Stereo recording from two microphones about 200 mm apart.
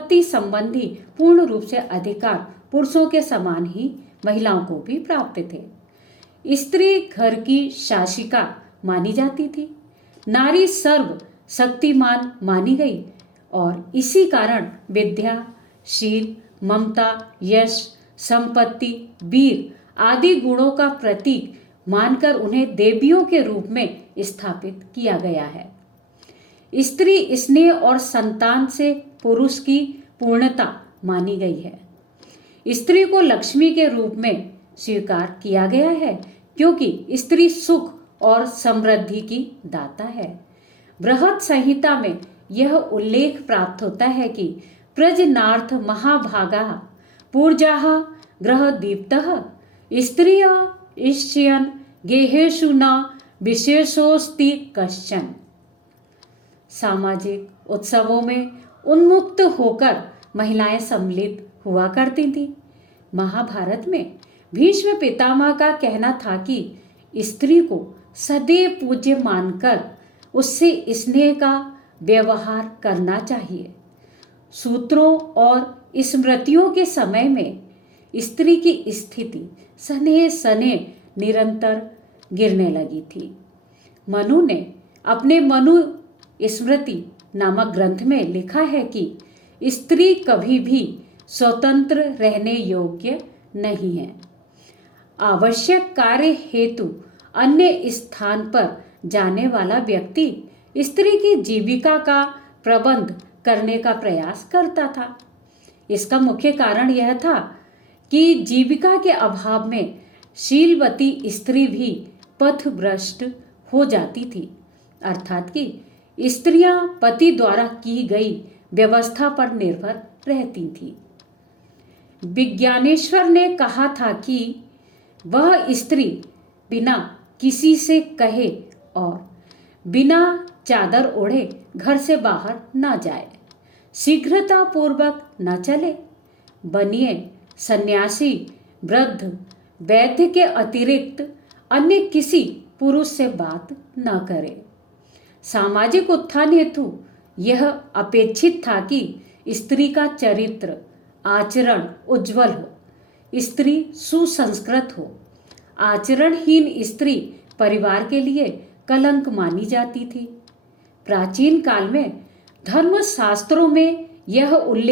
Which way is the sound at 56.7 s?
50° right (ahead or behind).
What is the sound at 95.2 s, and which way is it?
Speech, 50° right (ahead or behind).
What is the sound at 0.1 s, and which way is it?
A woman's voice, 50° right (ahead or behind).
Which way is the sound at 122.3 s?
50° right (ahead or behind).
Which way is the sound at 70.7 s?
50° right (ahead or behind).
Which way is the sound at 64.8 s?
50° right (ahead or behind).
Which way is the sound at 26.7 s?
50° right (ahead or behind).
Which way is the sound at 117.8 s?
50° right (ahead or behind).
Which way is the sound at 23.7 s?
50° right (ahead or behind).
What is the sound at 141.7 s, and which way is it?
A woman's voice, 50° right (ahead or behind).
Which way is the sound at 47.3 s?
50° right (ahead or behind).